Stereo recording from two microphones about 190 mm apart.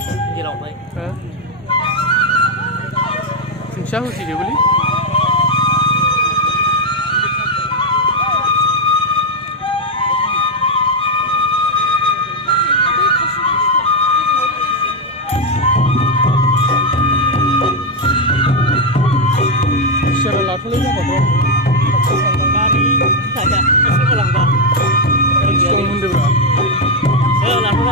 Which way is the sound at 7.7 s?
25° left (ahead or behind).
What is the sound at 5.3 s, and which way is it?
Music, 25° left (ahead or behind).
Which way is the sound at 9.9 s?
30° left (ahead or behind).